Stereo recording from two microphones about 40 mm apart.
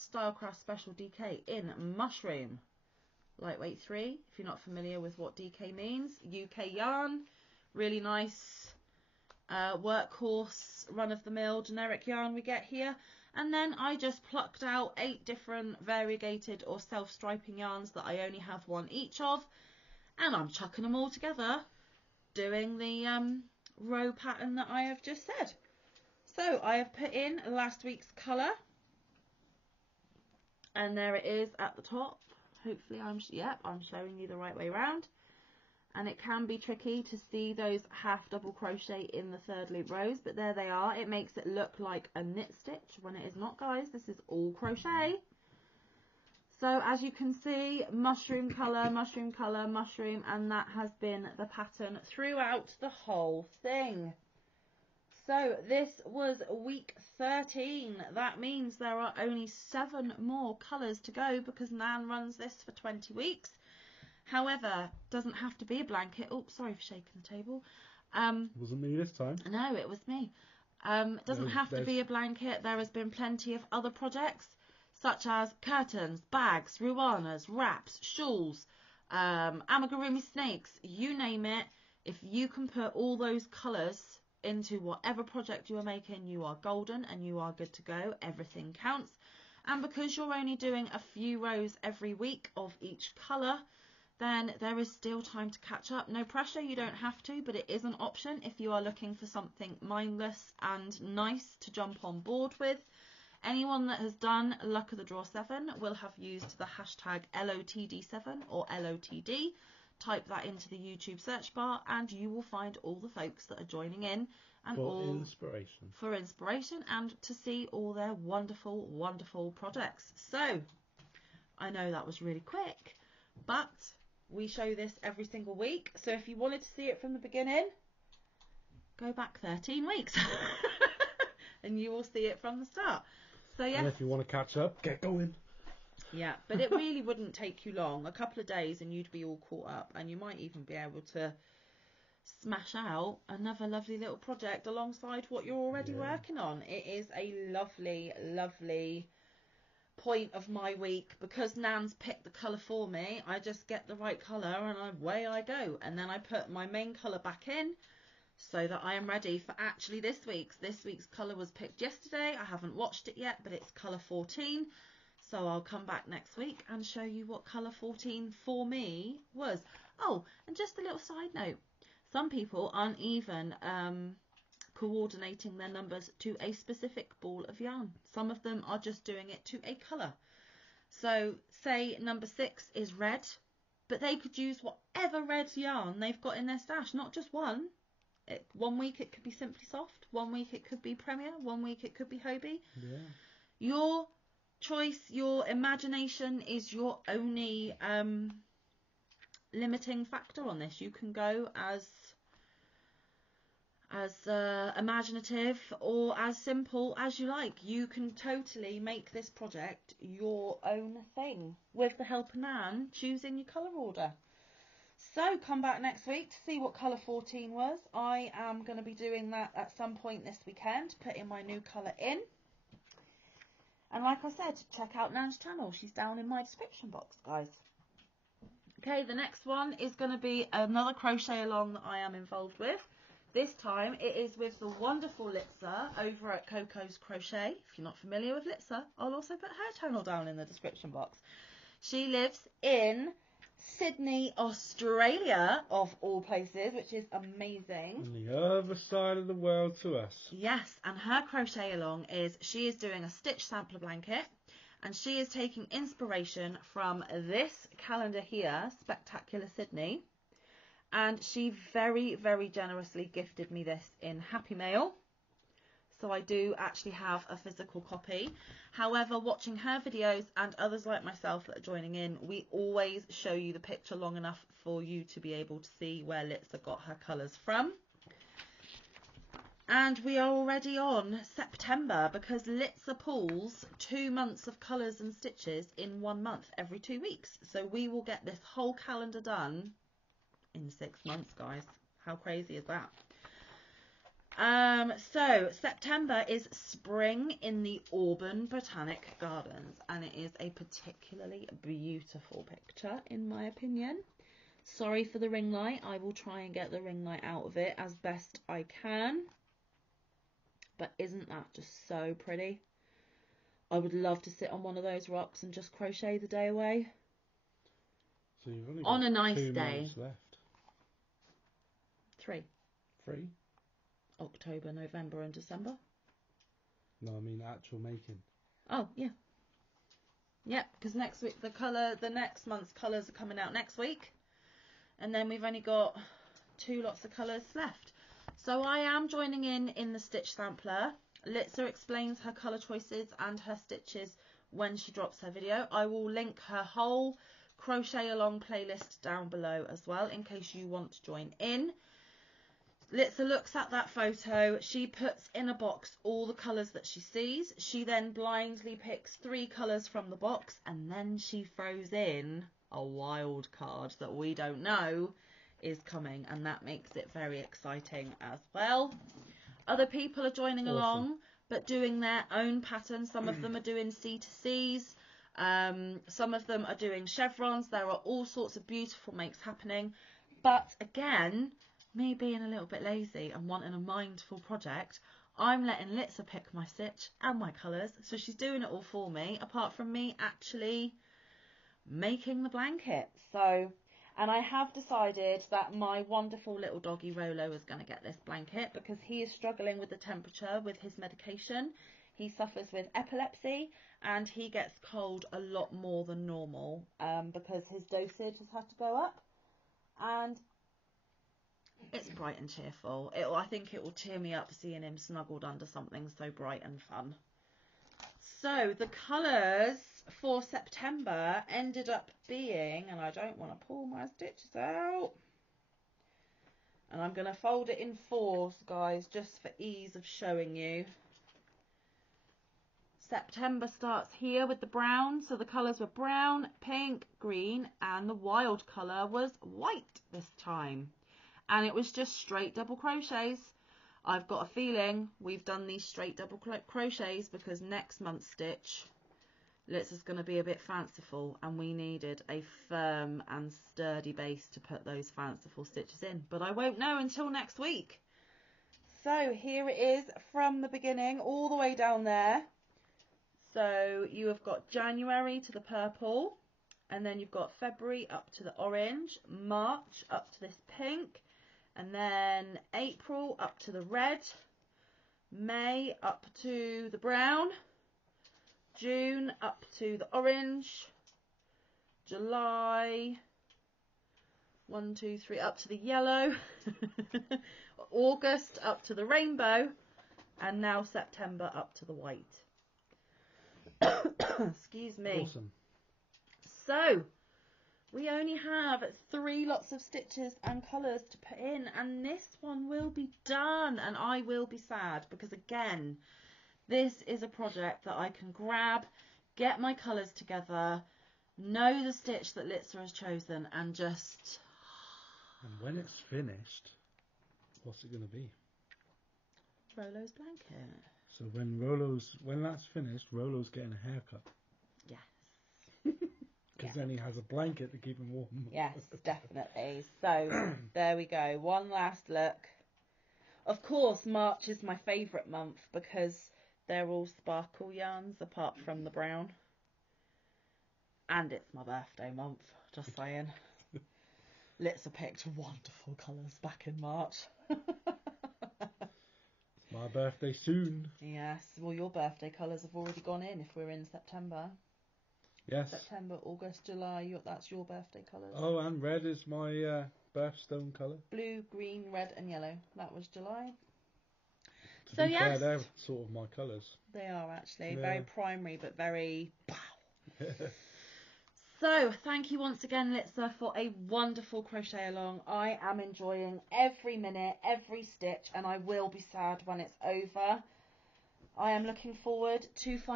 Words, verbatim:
Stylecraft Special D K in Mushroom. Lightweight three, if you're not familiar with what D K means. U K yarn, really nice uh, workhorse, run-of-the-mill generic yarn we get here. And then I just plucked out eight different variegated or self-striping yarns that I only have one each of. And I'm chucking them all together, doing the um, row pattern that I have just said. So I have put in last week's colour. And there it is at the top. Hopefully I'm, yep, I'm showing you the right way around. And it can be tricky to see those half double crochet in the third loop rows, but there they are. It makes it look like a knit stitch when it is not, guys. This is all crochet. So as you can see, mushroom colour, mushroom colour, mushroom, and that has been the pattern throughout the whole thing. So this was week thirteen. That means there are only seven more colours to go because Nan runs this for twenty weeks. However, doesn't have to be a blanket. Oh, sorry for shaking the table. Um, it wasn't me this time. No, it was me. Um, it doesn't have to be a blanket. There has been plenty of other projects, such as curtains, bags, ruanas, wraps, shawls, um, amigurumi snakes, you name it. If you can put all those colours into whatever project you are making, you are golden and you are good to go. Everything counts. And because you're only doing a few rows every week of each colour, then there is still time to catch up. No pressure, you don't have to, but it is an option if you are looking for something mindless and nice to jump on board with. Anyone that has done Luck of the Draw seven will have used the hashtag L O T D seven or L O T D. Type that into the YouTube search bar and you will find all the folks that are joining in and for all inspiration. For inspiration and to see all their wonderful, wonderful projects. So, I know that was really quick, but we show this every single week. So if you wanted to see it from the beginning, go back thirteen weeks and you will see it from the start. So yeah. And if you want to catch up, get going. Yeah, but it really wouldn't take you long. A couple of days and you'd be all caught up, and you might even be able to smash out another lovely little project alongside what you're already yeah. working on. It is a lovely, lovely point of my week because Nan's picked the colour for me. I just get the right colour and away I go. And then I put my main colour back in so that I am ready for actually this week's. This week's colour was picked yesterday. I haven't watched it yet, but it's colour fourteen. So I'll come back next week and show you what colour fourteen for me was. Oh, and just a little side note. Some people aren't even um, coordinating their numbers to a specific ball of yarn. Some of them are just doing it to a colour. So say number six is red, but they could use whatever red yarn they've got in their stash, not just one. It, one week it could be Simply Soft, one week it could be Premier, one week it could be Hobie. Yeah. Your choice, your imagination is your only um, limiting factor on this. You can go as as uh, imaginative or as simple as you like. You can totally make this project your own thing with the help of Nan choosing your colour order. So come back next week to see what colour fourteen was. I am going to be doing that at some point this weekend, putting my new colour in. And like I said, check out Nan's channel. She's down in my description box, guys. Okay, the next one is going to be another crochet along that I am involved with. This time it is with the wonderful Litsa over at Coco's Crochet. If you're not familiar with Litsa, I'll also put her channel down in the description box. She lives in Sydney, Australia, of all places, which is amazing. On the other side of the world to us. Yes, and her crochet along is she is doing a stitch sampler blanket, and she is taking inspiration from this calendar here, Spectacular Sydney, and she very, very generously gifted me this in Happy Mail. So I do actually have a physical copy. However, watching her videos and others like myself that are joining in, we always show you the picture long enough for you to be able to see where Litsa got her colours from. And we are already on September because Litsa pulls two months of colours and stitches in one month every two weeks. So we will get this whole calendar done in six months, guys. How crazy is that? Um, so September is Spring in the Auburn Botanic Gardens, and it is a particularly beautiful picture in my opinion. Sorry for the ring light. I will try and get the ring light out of it as best I can. But isn't that just so pretty? I would love to sit on one of those rocks and just crochet the day away. So you've only got on a nice two day months left. Three. Three? October, November and December. No, I mean actual making. Oh, yeah. Yep, because next week the colour, the next month's colours are coming out next week. And then we've only got two lots of colours left. So I am joining in in the stitch sampler. Litza explains her colour choices and her stitches when she drops her video. I will link her whole crochet along playlist down below as well in case you want to join in. Litza looks at that photo. She puts in a box all the colours that she sees. She then blindly picks three colours from the box and then she throws in a wild card that we don't know is coming, and that makes it very exciting as well. Other people are joining awesome. along but doing their own patterns. Some of them are doing C to C's. Um, some of them are doing chevrons. There are all sorts of beautiful makes happening. But again, me being a little bit lazy and wanting a mindful project, I'm letting Litza pick my stitch and my colours. So she's doing it all for me, apart from me actually making the blanket. So, and I have decided that my wonderful little doggy Rolo is going to get this blanket because he is struggling with the temperature with his medication. He suffers with epilepsy and he gets cold a lot more than normal um, because his dosage has had to go up. And it's bright and cheerful. It'll, I think it will cheer me up seeing him snuggled under something so bright and fun. So the colours for September ended up being, and I don't want to pull my stitches out, and I'm going to fold it in fours, guys, just for ease of showing you. September starts here with the brown, so the colours were brown, pink, green, and the wild colour was white this time. And it was just straight double crochets. I've got a feeling we've done these straight double crochets because next month's stitch, Litza's going to be a bit fanciful and we needed a firm and sturdy base to put those fanciful stitches in. But I won't know until next week. So here it is from the beginning all the way down there. So you have got January to the purple, and then you've got February up to the orange, March up to this pink, and then April up to the red, May up to the brown, June up to the orange, July, one, two, three, up to the yellow, August up to the rainbow, and now September up to the white. Excuse me. Awesome. So we only have three lots of stitches and colours to put in, and this one will be done, and I will be sad because again, this is a project that I can grab, get my colours together, know the stitch that Litza has chosen, and just... And when it's finished, what's it going to be? Rolo's blanket. So when Rolo's, when that's finished, Rolo's getting a haircut. Yes. Because yeah. Then he has a blanket to keep him warm. Yes, definitely. So there we go. One last look. Of course, March is my favourite month because they're all sparkle yarns apart from the brown. And it's my birthday month, just saying. Litza picked wonderful colours back in March. My birthday soon. Yes, well your birthday colours have already gone in if we're in September. Yes. September, August, July, your, that's your birthday colours. Oh, and red is my uh, birthstone colour. Blue, green, red and yellow. That was July. To so be yes. fair, they're sort of my colours. They are actually. Yeah. Very primary but very pow. So, thank you once again, Litza, for a wonderful crochet along. I am enjoying every minute, every stitch, and I will be sad when it's over. I am looking forward to finding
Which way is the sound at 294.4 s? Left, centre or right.
Centre.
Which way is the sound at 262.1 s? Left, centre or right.
Centre.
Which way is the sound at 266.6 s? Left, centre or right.
Centre.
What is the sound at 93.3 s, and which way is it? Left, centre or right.
Speech, centre.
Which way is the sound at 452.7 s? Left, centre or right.
Right.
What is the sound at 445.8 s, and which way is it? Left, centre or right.
Speech, centre.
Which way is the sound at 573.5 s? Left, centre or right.
Right.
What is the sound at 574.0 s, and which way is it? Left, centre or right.
Speech, centre.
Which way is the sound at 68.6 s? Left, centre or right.
Left.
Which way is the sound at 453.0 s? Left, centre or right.
Centre.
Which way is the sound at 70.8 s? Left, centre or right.
Centre.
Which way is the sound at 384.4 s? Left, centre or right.
Centre.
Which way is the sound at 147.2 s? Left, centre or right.
Right.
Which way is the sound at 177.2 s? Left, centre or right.
Centre.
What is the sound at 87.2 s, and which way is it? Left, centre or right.
A woman's voice, centre.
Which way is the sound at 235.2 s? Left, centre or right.
Right.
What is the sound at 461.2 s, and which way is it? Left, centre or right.
A woman's voice, right.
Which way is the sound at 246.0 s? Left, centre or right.
Right.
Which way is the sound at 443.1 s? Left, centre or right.
Right.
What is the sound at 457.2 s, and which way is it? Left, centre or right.
Speech, centre.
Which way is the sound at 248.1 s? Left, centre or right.
Left.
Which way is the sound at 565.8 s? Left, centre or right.
Left.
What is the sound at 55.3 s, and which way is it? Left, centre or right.
Speech, right.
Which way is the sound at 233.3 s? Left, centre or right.
Right.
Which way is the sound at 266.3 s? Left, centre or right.
Right.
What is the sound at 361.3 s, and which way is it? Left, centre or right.
Speech, centre.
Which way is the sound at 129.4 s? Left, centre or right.
Centre.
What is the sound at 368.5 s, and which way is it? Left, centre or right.
Speech, right.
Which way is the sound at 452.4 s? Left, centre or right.
Centre.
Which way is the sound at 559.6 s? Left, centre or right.
Left.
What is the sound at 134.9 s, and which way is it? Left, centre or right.
Speech, left.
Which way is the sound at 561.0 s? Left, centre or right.
Right.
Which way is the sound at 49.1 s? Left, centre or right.
Right.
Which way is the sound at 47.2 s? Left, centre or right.
Right.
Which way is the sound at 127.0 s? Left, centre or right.
Right.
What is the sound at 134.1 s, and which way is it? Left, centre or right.
Speech, left.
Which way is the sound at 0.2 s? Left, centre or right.
Right.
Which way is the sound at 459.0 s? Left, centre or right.
Right.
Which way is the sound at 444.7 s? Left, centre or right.
Right.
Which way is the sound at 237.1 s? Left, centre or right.
Centre.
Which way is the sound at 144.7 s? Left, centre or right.
Centre.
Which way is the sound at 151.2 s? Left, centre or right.
Centre.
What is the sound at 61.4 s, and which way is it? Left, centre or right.
Speech, right.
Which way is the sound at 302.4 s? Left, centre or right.
Centre.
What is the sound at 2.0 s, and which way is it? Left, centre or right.
A woman's voice, right.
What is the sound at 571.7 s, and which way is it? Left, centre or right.
Speech, centre.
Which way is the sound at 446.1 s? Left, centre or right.
Right.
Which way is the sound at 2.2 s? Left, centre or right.
Centre.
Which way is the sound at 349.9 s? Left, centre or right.
Centre.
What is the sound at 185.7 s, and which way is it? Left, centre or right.
A woman's voice, centre.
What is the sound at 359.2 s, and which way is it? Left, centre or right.
Speech, right.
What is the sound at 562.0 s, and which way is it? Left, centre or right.
Speech, right.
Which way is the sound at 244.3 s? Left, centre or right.
Centre.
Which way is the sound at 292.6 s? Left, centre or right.
Right.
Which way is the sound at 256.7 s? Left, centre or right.
Centre.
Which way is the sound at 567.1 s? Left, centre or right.
Centre.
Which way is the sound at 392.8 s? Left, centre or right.
Right.